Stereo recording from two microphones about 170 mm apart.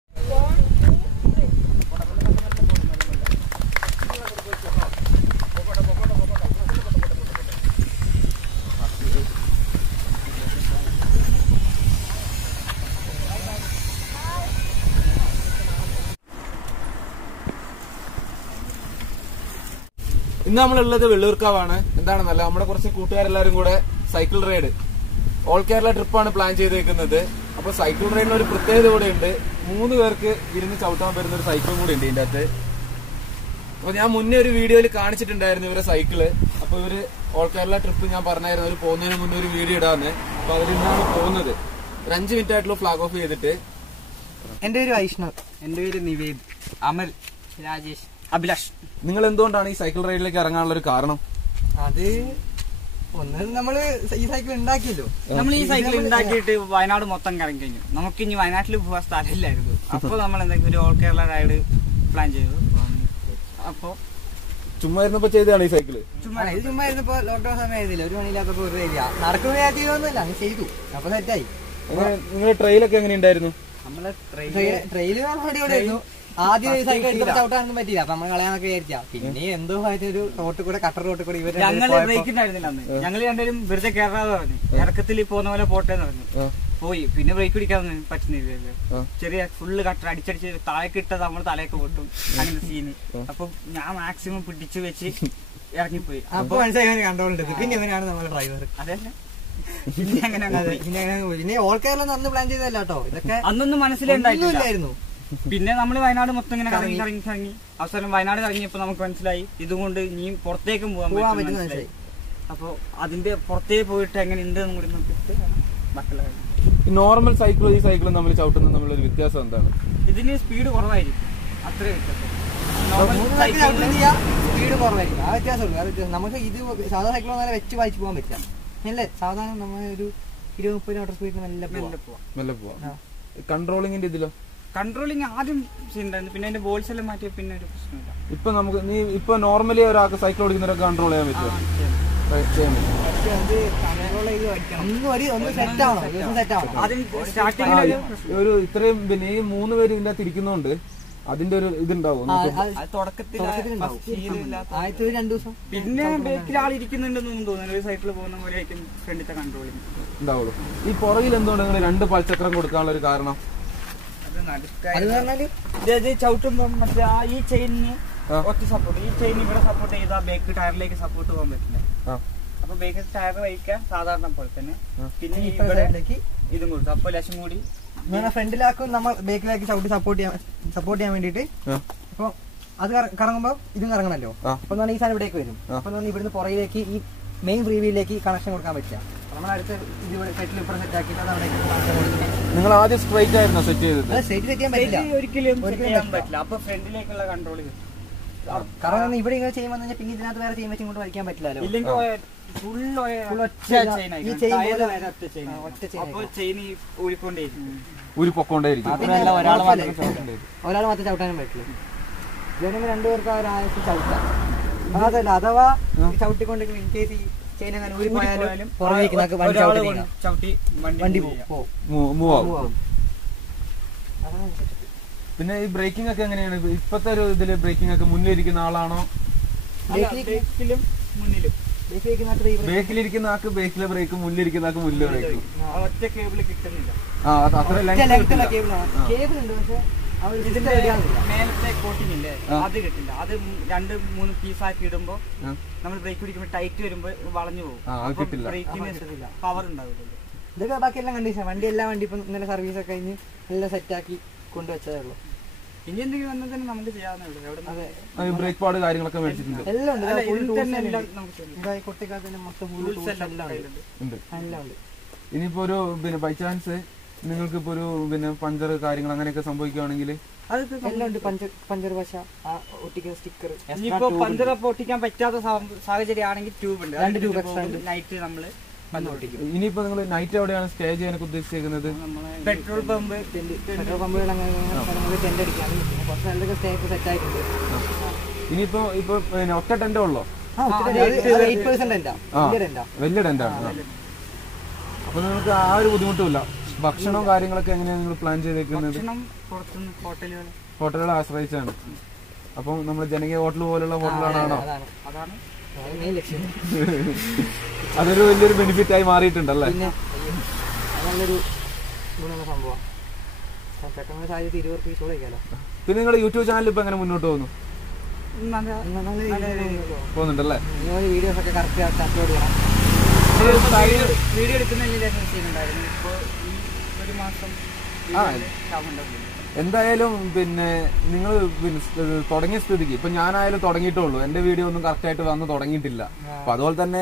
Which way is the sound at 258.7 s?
5° left (ahead or behind).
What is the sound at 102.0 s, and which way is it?
A man's voice, 20° right (ahead or behind).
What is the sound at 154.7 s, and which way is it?
Speech, 30° right (ahead or behind).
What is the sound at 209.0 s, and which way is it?
A man's voice, 35° right (ahead or behind).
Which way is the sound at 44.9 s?
15° right (ahead or behind).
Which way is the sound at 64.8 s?
50° left (ahead or behind).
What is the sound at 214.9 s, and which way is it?
Speech, 5° right (ahead or behind).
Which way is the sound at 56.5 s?
5° right (ahead or behind).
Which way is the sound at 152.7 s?
10° right (ahead or behind).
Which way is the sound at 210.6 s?
5° right (ahead or behind).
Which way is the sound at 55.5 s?
20° left (ahead or behind).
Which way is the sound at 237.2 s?
5° left (ahead or behind).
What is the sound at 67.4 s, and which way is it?
Speech, 60° right (ahead or behind).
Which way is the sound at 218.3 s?
20° right (ahead or behind).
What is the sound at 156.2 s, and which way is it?
Speech, 10° left (ahead or behind).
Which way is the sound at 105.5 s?
5° left (ahead or behind).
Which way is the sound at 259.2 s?
10° right (ahead or behind).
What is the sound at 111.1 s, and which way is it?
Speech, 50° right (ahead or behind).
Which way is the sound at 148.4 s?
35° left (ahead or behind).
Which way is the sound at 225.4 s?
10° left (ahead or behind).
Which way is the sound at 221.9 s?
25° left (ahead or behind).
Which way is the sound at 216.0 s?
5° left (ahead or behind).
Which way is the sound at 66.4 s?
60° right (ahead or behind).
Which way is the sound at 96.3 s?
50° right (ahead or behind).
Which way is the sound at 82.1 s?
30° left (ahead or behind).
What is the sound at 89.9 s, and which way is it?
Speech, centre (ahead or behind).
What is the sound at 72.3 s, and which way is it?
Speech, 45° left (ahead or behind).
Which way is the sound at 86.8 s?
Centre (ahead or behind).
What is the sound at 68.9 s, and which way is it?
Speech, 20° right (ahead or behind).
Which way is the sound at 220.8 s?
45° right (ahead or behind).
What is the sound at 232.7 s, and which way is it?
Speech, 5° left (ahead or behind).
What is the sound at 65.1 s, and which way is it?
A man's voice, 30° left (ahead or behind).